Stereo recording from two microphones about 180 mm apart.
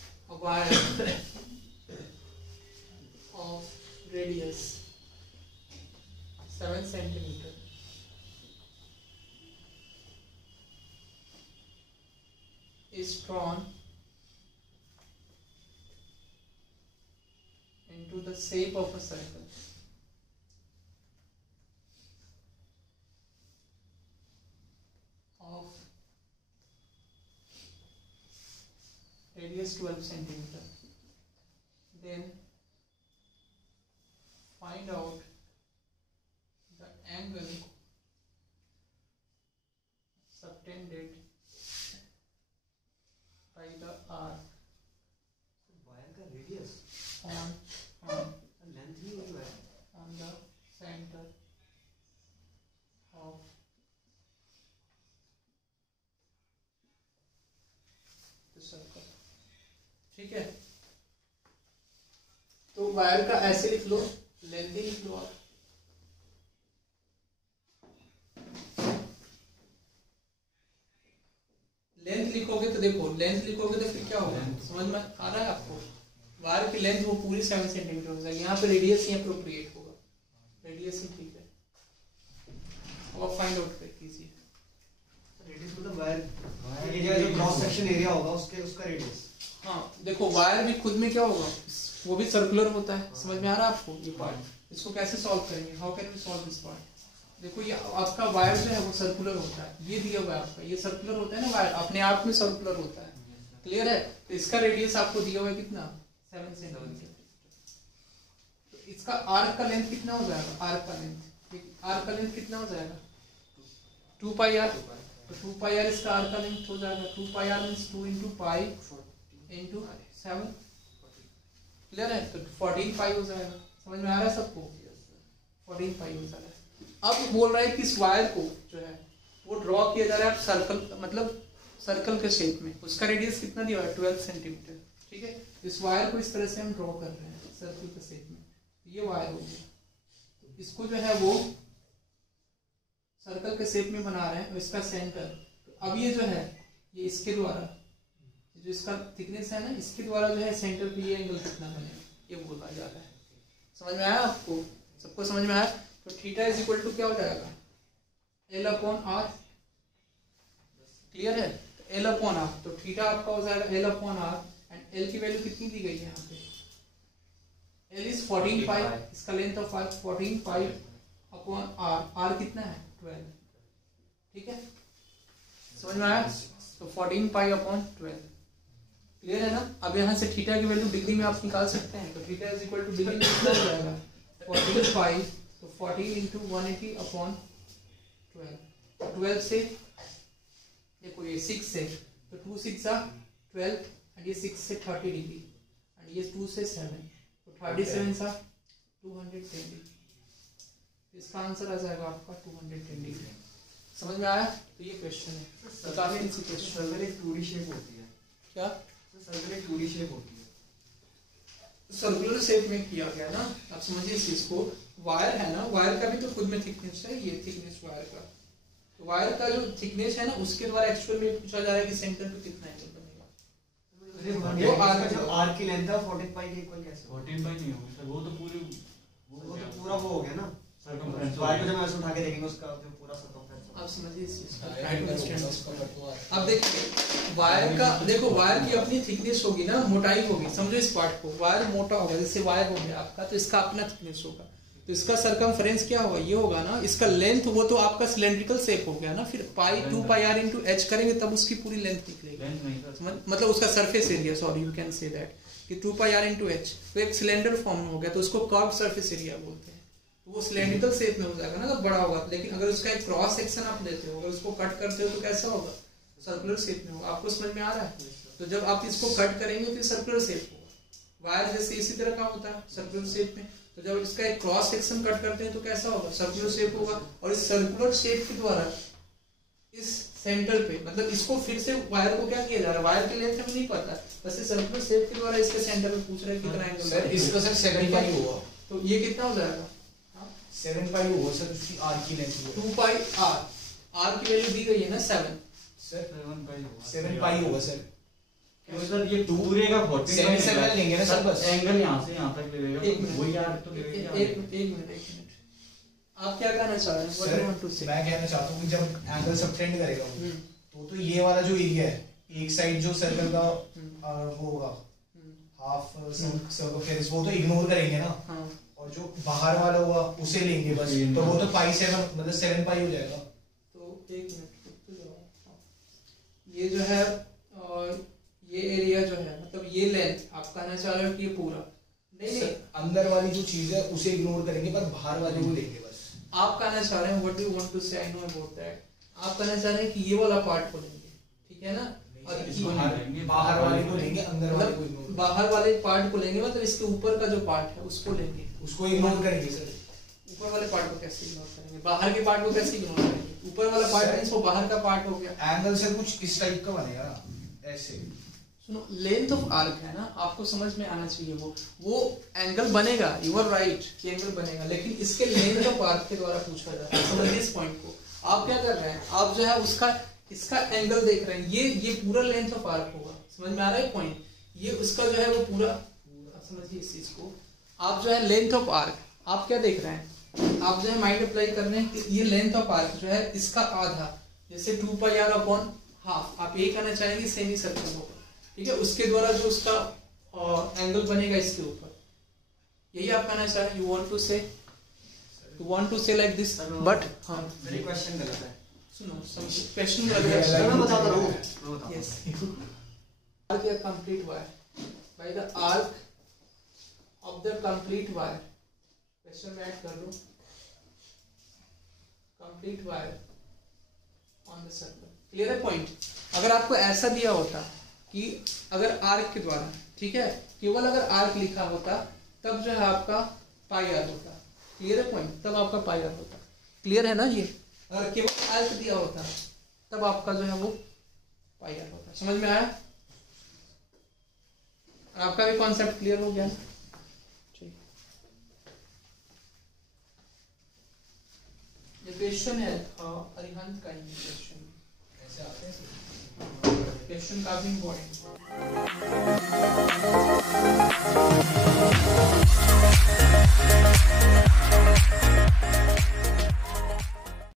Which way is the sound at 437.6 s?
30° left (ahead or behind).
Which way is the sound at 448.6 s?
Centre (ahead or behind).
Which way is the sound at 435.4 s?
70° left (ahead or behind).